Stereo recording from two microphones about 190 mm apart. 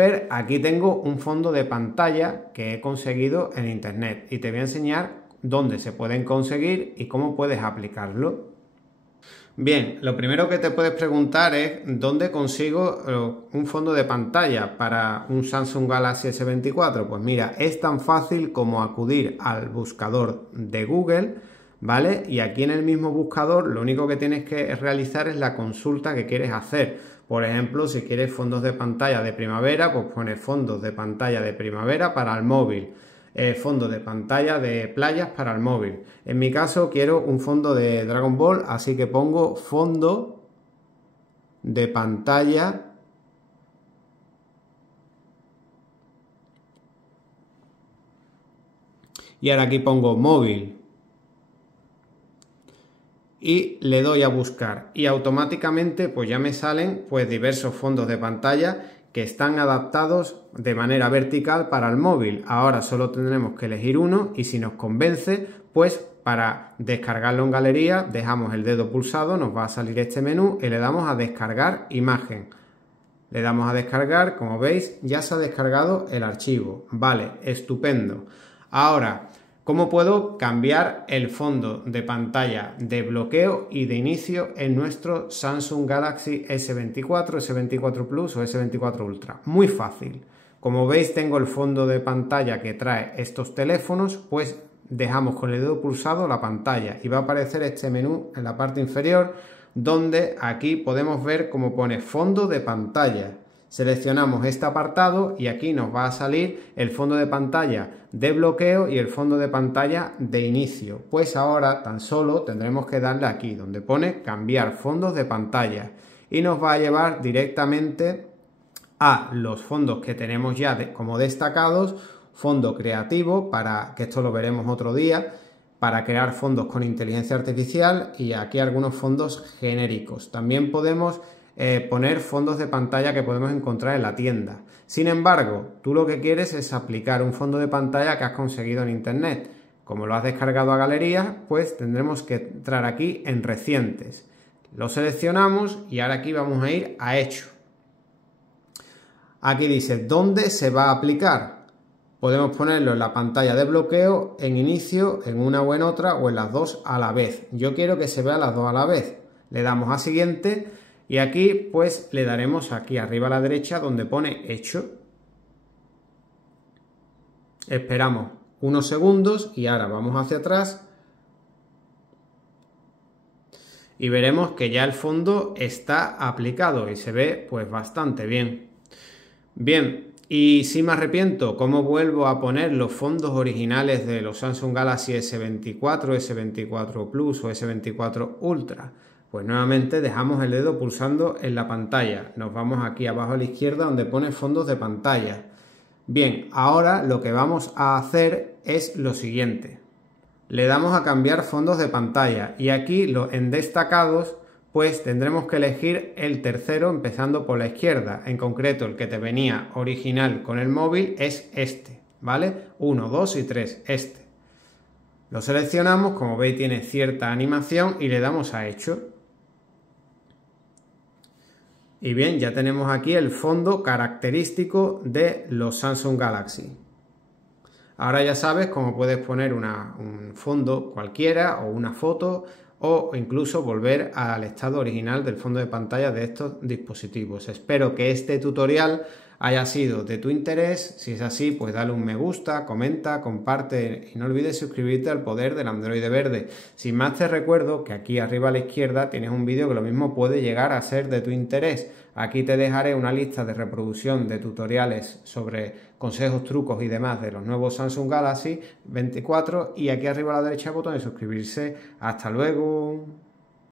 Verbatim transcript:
Aquí tengo un fondo de pantalla que he conseguido en internet y te voy a enseñar dónde se pueden conseguir y cómo puedes aplicarlo. Bien, lo primero que te puedes preguntar es ¿dónde consigo un fondo de pantalla para un Samsung Galaxy S veinticuatro? Pues mira, es tan fácil como acudir al buscador de Google, ¿vale? Y aquí en el mismo buscador lo único que tienes que realizar es la consulta que quieres hacer. Por ejemplo, si quieres fondos de pantalla de primavera, pues pones fondos de pantalla de primavera para el móvil. Eh, fondos de pantalla de playas para el móvil. En mi caso quiero un fondo de Dragon Ball, así que pongo fondo de pantalla y ahora aquí pongo móvil y le doy a buscar y automáticamente pues ya me salen pues diversos fondos de pantalla que están adaptados de manera vertical para el móvil. Ahora solo tendremos que elegir uno y si nos convence, pues para descargarlo en galería dejamos el dedo pulsado, nos va a salir este menú y le damos a descargar imagen. Le damos a descargar, como veis ya se ha descargado el archivo. Vale, estupendo. Ahora, ¿cómo puedo cambiar el fondo de pantalla de bloqueo y de inicio en nuestro Samsung Galaxy S veinticuatro, S veinticuatro Plus o S veinticuatro Ultra? Muy fácil. Como veis tengo el fondo de pantalla que trae estos teléfonos, pues dejamos con el dedo pulsado la pantalla y va a aparecer este menú en la parte inferior donde aquí podemos ver cómo pone fondo de pantalla. Seleccionamos este apartado y aquí nos va a salir el fondo de pantalla de bloqueo y el fondo de pantalla de inicio. Pues ahora tan solo tendremos que darle aquí donde pone cambiar fondos de pantalla y nos va a llevar directamente a los fondos que tenemos ya de, como destacados, fondo creativo, para que esto lo veremos otro día, para crear fondos con inteligencia artificial y aquí algunos fondos genéricos. También podemos Eh, poner fondos de pantalla que podemos encontrar en la tienda. Sin embargo, tú lo que quieres es aplicar un fondo de pantalla que has conseguido en internet. Como lo has descargado a galería, pues tendremos que entrar aquí en recientes. Lo seleccionamos y ahora aquí vamos a ir a hecho. Aquí dice ¿dónde se va a aplicar? Podemos ponerlo en la pantalla de bloqueo, en inicio, en una o en otra o en las dos a la vez. Yo quiero que se vea las dos a la vez. Le damos a siguiente. Y aquí pues le daremos aquí arriba a la derecha donde pone hecho. Esperamos unos segundos y ahora vamos hacia atrás. Y veremos que ya el fondo está aplicado y se ve pues bastante bien. Bien, y si me arrepiento, ¿cómo vuelvo a poner los fondos originales de los Samsung Galaxy S veinticuatro, S veinticuatro Plus o S veinticuatro Ultra? Pues nuevamente dejamos el dedo pulsando en la pantalla. Nos vamos aquí abajo a la izquierda donde pone fondos de pantalla. Bien, ahora lo que vamos a hacer es lo siguiente. Le damos a cambiar fondos de pantalla y aquí lo, en destacados pues tendremos que elegir el tercero empezando por la izquierda. En concreto el que te venía original con el móvil es este, ¿vale? uno, dos y tres, este. Lo seleccionamos, como veis tiene cierta animación y le damos a hecho. Y bien, ya tenemos aquí el fondo característico de los Samsung Galaxy. Ahora ya sabes cómo puedes poner una, un fondo cualquiera o una foto o incluso volver al estado original del fondo de pantalla de estos dispositivos. Espero que este tutorial haya sido de tu interés. Si es así, pues dale un me gusta, comenta, comparte y no olvides suscribirte al poder del Android verde. Sin más te recuerdo que aquí arriba a la izquierda tienes un vídeo que lo mismo puede llegar a ser de tu interés. Aquí te dejaré una lista de reproducción de tutoriales sobre consejos, trucos y demás de los nuevos Samsung Galaxy veinticuatro y aquí arriba a la derecha el botón de suscribirse. Hasta luego.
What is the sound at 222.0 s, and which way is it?
Speech, 15° left (ahead or behind).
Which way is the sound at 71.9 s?
10° left (ahead or behind).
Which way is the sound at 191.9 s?
5° left (ahead or behind).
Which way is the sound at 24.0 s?
5° left (ahead or behind).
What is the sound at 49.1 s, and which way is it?
A man's voice, 30° left (ahead or behind).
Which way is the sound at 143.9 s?
10° left (ahead or behind).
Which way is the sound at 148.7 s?
15° left (ahead or behind).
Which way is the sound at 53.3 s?
25° left (ahead or behind).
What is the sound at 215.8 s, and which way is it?
Speech, 15° left (ahead or behind).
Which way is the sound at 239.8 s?
Centre (ahead or behind).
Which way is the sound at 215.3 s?
15° left (ahead or behind).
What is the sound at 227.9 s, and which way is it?
Speech, 10° left (ahead or behind).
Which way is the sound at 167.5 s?
10° left (ahead or behind).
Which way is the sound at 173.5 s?
20° left (ahead or behind).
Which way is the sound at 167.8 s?
15° left (ahead or behind).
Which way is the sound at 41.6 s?
25° left (ahead or behind).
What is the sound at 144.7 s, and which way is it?
Speech, 10° left (ahead or behind).